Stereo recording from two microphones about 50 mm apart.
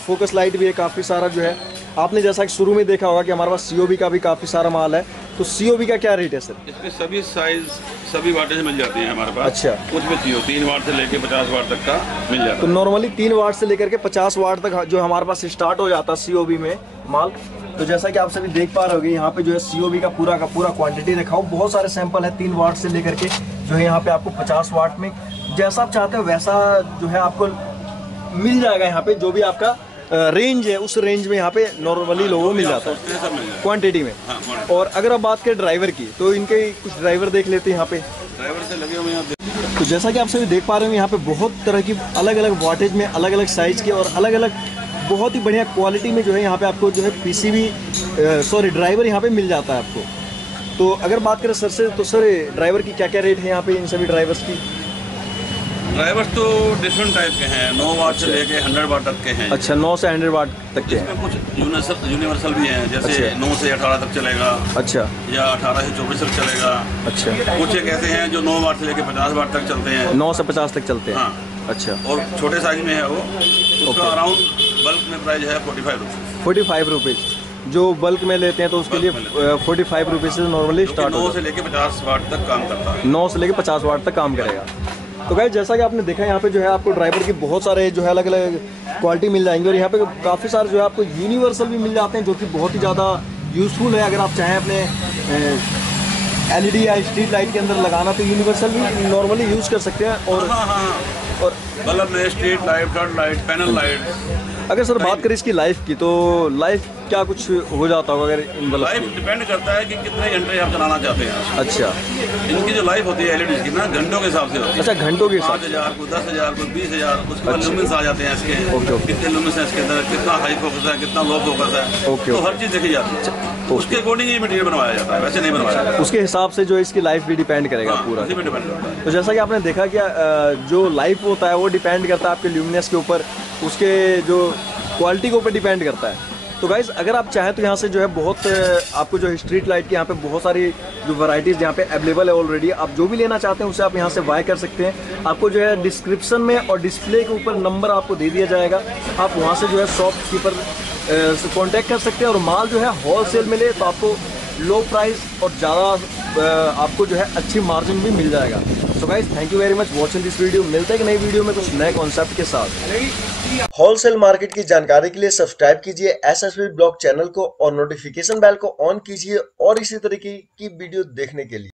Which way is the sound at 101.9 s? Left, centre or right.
Centre.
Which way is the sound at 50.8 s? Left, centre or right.
Centre.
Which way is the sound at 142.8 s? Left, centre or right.
Centre.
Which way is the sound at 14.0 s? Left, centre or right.
Centre.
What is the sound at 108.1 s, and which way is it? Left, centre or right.
A man's voice, centre.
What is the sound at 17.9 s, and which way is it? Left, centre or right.
Speech, left.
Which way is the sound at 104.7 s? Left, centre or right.
Centre.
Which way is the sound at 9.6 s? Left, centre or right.
Centre.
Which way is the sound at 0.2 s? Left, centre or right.
Centre.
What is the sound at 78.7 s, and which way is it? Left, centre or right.
Speech, centre.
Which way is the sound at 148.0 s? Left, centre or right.
Centre.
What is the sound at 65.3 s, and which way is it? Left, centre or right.
Speech, centre.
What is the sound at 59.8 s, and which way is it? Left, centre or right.
Speech, centre.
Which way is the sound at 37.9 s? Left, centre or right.
Left.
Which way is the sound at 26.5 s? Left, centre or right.
Left.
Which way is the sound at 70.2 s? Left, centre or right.
Centre.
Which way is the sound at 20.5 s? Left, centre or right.
Centre.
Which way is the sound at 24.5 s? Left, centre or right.
Left.